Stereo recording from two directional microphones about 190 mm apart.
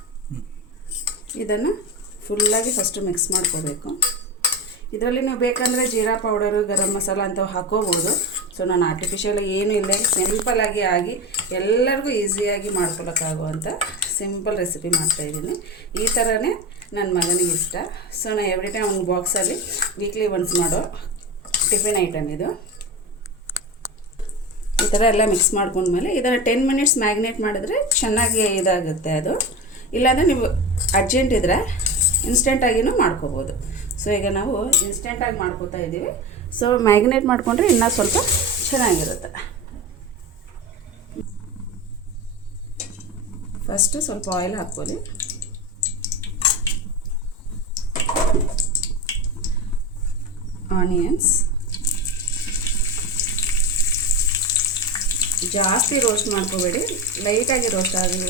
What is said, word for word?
ಇದನ್ನು ಫುಲ್ಲಾಗಿ first mix ಮಾಡ್ಕೋಬೇಕು. ಇದರಲ್ಲಿ ನೀವು ಬೇಕಂದರೆ ಜೀರಾ ಪೌಡರು ಗರಂ ಮಸಾಲ ಅಂಥವು ಹಾಕೋಬೋದು. ಸೊ ನಾನು ಆರ್ಟಿಫಿಷಿಯಲ್ ಏನೂ ಇಲ್ಲ, ಸಿಂಪಲ್ಲಾಗಿ ಆಗಿ ಎಲ್ಲರಿಗೂ ಈಸಿಯಾಗಿ ಮಾಡ್ಕೊಳಕ್ಕಾಗುವಂಥ ಸಿಂಪಲ್ ರೆಸಿಪಿ ಮಾಡ್ತಾಯಿದ್ದೀನಿ. ಈ ಥರನೇ ನನ್ನ ಮಗನಿಗೆ ಇಷ್ಟ. ಸೊ ನಾನು ಎವ್ರಿ ಟೈಮ್ ಒಂದು ಬಾಕ್ಸಲ್ಲಿ ವೀಕ್ಲಿ ಒನ್ಸ್ ಮಾಡೋ ಟಿಫಿನ್ ಐಟಮ್ ಇದು. ಈ ಥರ ಎಲ್ಲ ಮಿಕ್ಸ್ ಮಾಡ್ಕೊಂಡ್ಮೇಲೆ ಇದನ್ನು ಟೆನ್ ಮಿನಿಟ್ಸ್ ಮ್ಯಾಗ್ನೇಟ್ ಮಾಡಿದ್ರೆ ಚೆನ್ನಾಗಿ ಇದಾಗುತ್ತೆ ಅದು. ಇಲ್ಲಾಂದರೆ ನೀವು ಅರ್ಜೆಂಟ್ ಇದ್ದರೆ ಇನ್ಸ್ಟೆಂಟಾಗಿಯೂ ಮಾಡ್ಕೋಬೋದು. ಸೊ ಈಗ ನಾವು ಇನ್ಸ್ಟೆಂಟಾಗಿ ಮಾಡ್ಕೋತಾ ಇದ್ದೀವಿ. ಸೊ ಮ್ಯಾಗ್ನೇಟ್ ಮಾಡಿಕೊಂಡ್ರೆ ಇನ್ನೂ ಸ್ವಲ್ಪ ಚೆನ್ನಾಗಿರುತ್ತೆ. ಫಸ್ಟು ಸ್ವಲ್ಪ ಆಯಿಲ್ ಹಾಕ್ಕೊಳ್ಳಿ. ಆನಿಯನ್ಸ್ ಜಾಸ್ತಿ ರೋಸ್ಟ್ ಮಾಡ್ಕೋಬೇಡಿ, ಲೈಟಾಗಿ ರೋಸ್ಟ್ ಆಗಿ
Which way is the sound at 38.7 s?
50° left (ahead or behind).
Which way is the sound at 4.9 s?
65° left (ahead or behind).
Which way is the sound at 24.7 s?
25° left (ahead or behind).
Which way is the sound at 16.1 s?
60° left (ahead or behind).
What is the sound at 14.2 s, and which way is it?
Speech, 55° left (ahead or behind).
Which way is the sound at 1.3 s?
60° left (ahead or behind).